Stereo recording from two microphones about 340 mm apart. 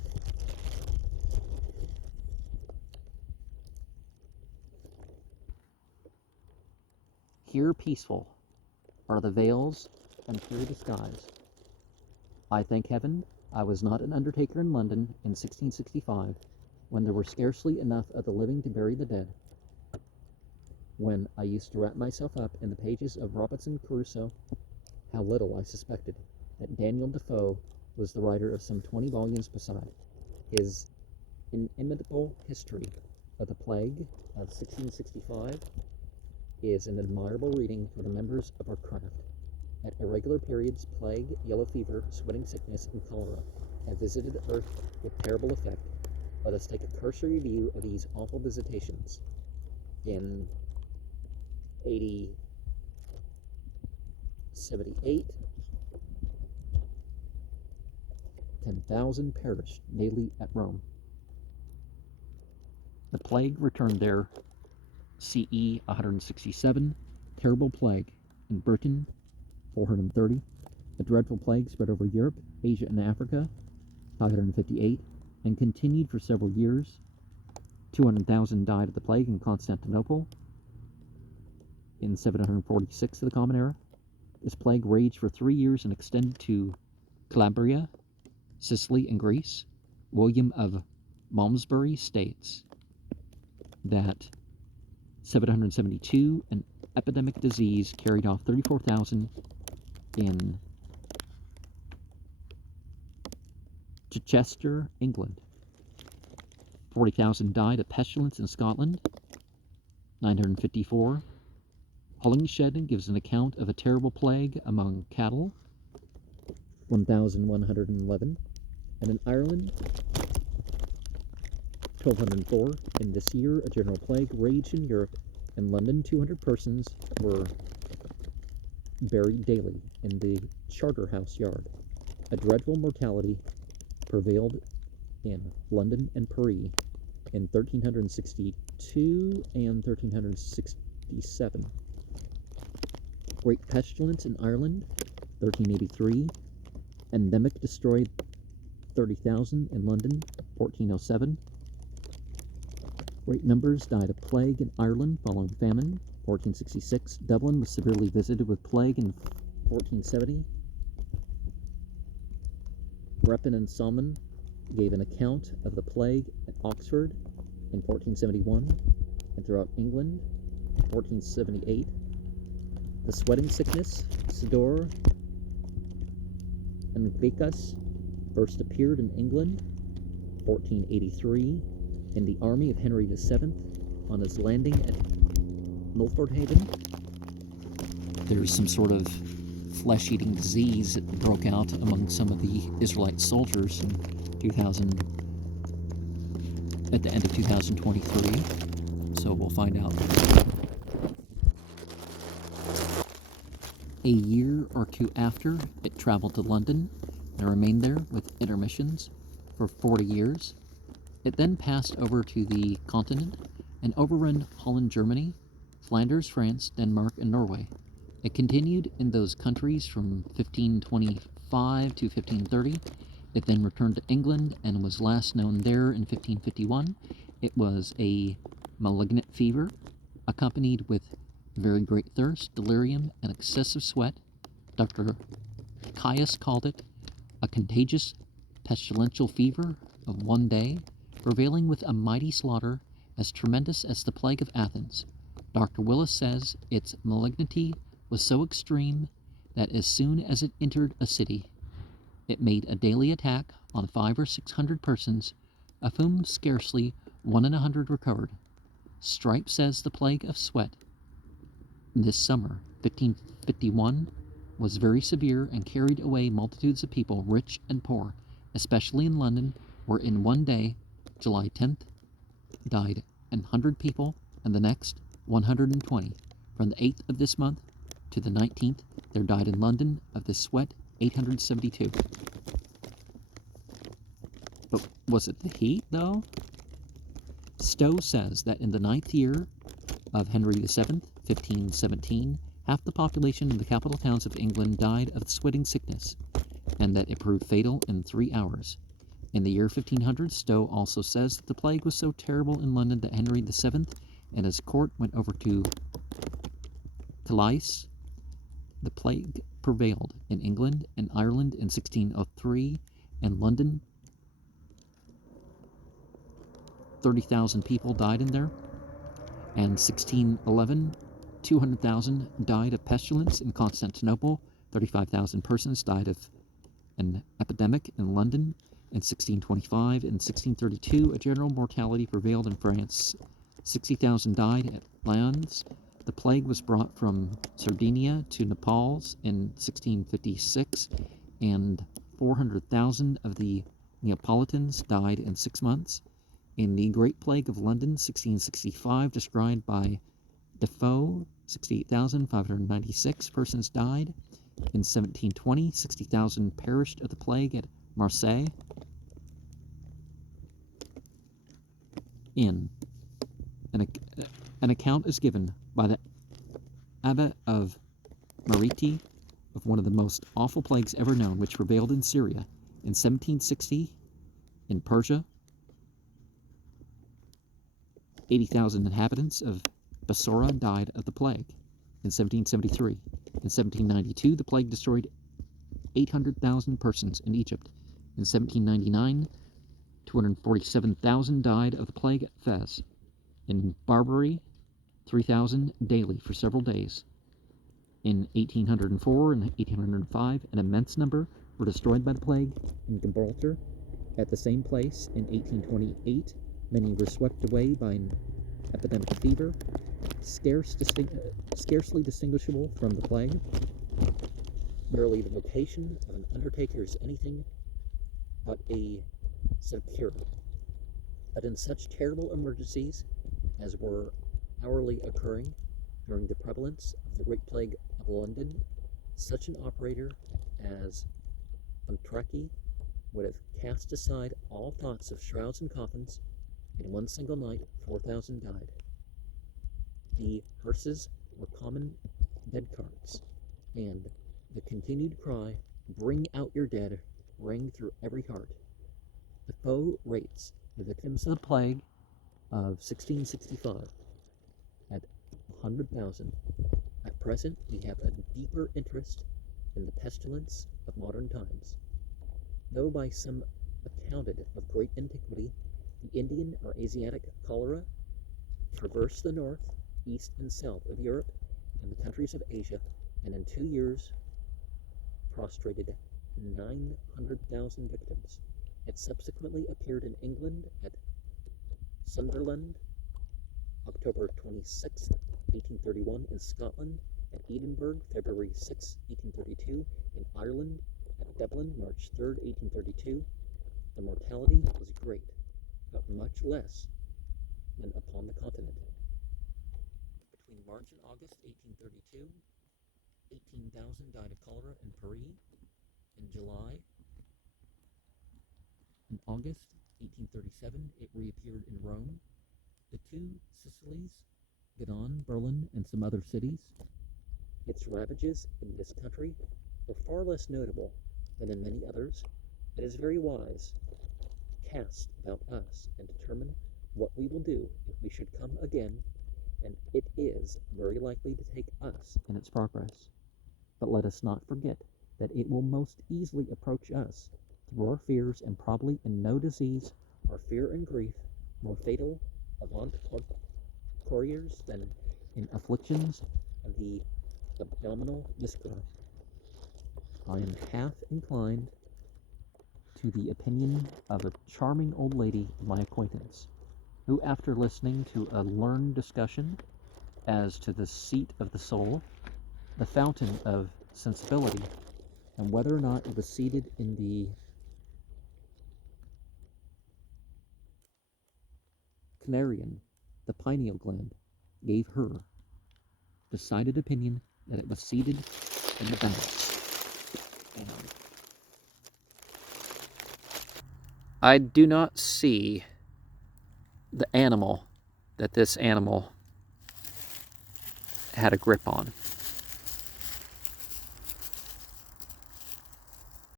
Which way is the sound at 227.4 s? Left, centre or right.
Centre.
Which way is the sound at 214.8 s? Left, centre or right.
Centre.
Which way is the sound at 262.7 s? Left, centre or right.
Centre.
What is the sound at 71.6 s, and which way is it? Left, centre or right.
Speech, centre.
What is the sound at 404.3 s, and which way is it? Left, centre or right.
Speech, centre.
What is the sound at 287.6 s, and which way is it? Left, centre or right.
Speech, centre.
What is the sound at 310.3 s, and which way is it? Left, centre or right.
Speech, centre.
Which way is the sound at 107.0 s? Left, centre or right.
Centre.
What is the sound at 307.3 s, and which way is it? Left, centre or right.
Speech, centre.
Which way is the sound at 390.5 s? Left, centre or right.
Centre.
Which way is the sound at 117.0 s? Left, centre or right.
Centre.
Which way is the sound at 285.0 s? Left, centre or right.
Centre.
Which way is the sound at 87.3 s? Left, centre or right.
Centre.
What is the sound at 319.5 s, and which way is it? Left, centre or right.
Speech, centre.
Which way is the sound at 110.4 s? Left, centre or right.
Centre.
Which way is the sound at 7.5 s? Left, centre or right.
Centre.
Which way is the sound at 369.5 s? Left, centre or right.
Centre.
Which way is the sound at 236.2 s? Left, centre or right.
Centre.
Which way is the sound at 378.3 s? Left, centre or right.
Centre.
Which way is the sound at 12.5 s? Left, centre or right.
Centre.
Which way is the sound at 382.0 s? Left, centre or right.
Centre.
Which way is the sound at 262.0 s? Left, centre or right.
Centre.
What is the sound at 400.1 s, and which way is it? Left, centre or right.
Speech, centre.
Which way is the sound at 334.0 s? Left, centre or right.
Centre.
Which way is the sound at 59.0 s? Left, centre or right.
Centre.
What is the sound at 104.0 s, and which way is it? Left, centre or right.
Speech, centre.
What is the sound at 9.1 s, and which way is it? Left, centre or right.
Speech, centre.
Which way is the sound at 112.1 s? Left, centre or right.
Centre.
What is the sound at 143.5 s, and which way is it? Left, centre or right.
Speech, centre.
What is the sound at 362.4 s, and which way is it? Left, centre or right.
Speech, centre.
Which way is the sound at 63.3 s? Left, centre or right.
Centre.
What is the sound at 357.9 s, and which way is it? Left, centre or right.
Speech, centre.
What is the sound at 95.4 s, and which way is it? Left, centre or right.
Speech, centre.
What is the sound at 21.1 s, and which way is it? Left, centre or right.
Speech, centre.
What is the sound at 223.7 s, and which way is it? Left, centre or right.
Speech, centre.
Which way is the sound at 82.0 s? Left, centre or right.
Centre.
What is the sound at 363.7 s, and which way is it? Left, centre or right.
Speech, centre.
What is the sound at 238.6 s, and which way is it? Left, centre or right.
Speech, centre.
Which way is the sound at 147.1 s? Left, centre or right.
Centre.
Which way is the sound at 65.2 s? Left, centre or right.
Centre.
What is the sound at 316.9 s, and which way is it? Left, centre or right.
Speech, centre.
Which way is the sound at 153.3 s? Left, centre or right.
Centre.